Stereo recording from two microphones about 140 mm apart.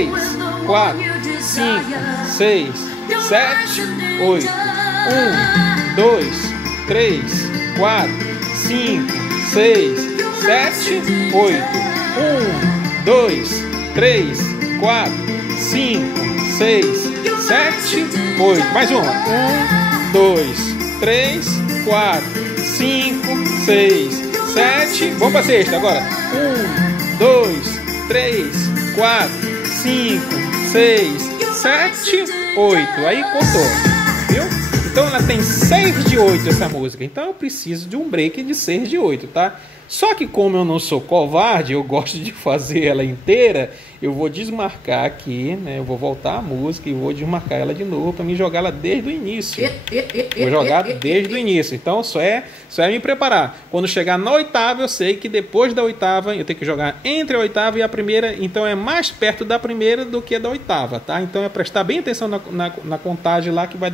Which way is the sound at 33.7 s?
25° right (ahead or behind).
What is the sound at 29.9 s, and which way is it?
Music, 5° right (ahead or behind).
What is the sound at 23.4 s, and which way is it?
Speech, 20° right (ahead or behind).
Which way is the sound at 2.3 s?
5° right (ahead or behind).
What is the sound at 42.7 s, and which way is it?
A man's voice, 10° right (ahead or behind).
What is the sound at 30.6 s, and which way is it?
Speech, 10° right (ahead or behind).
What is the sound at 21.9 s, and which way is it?
Music, centre (ahead or behind).